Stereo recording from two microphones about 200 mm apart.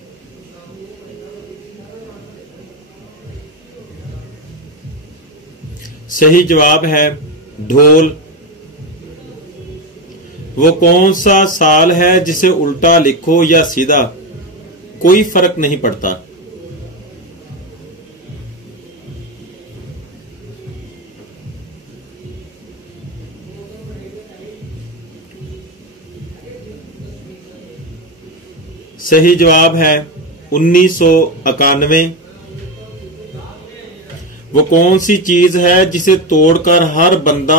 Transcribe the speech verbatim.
सही जवाब है ढोल। वो कौन सा साल है जिसे उल्टा लिखो या सीधा कोई फर्क नहीं पड़ता? सही जवाब है उन्नीस सौ इक्यानवे। वो कौन सी चीज है जिसे तोड़कर हर बंदा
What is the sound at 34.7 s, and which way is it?
Speech, 40° left (ahead or behind).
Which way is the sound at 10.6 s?
45° left (ahead or behind).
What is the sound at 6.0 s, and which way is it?
A man's voice, 45° left (ahead or behind).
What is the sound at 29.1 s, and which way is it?
Speech, 45° left (ahead or behind).